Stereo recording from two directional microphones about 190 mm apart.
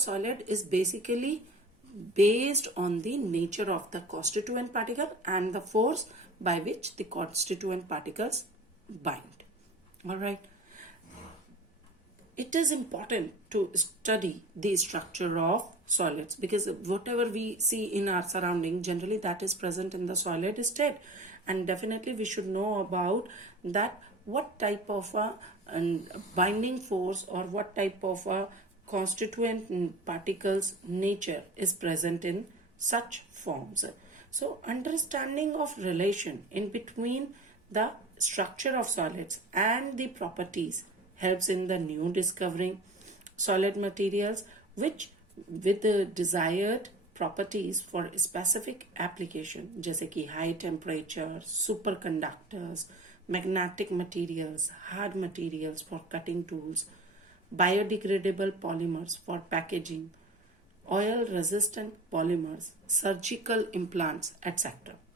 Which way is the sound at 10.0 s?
35° right (ahead or behind).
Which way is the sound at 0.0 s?
40° right (ahead or behind).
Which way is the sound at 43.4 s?
40° right (ahead or behind).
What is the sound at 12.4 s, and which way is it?
Speech, 40° right (ahead or behind).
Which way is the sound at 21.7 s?
40° right (ahead or behind).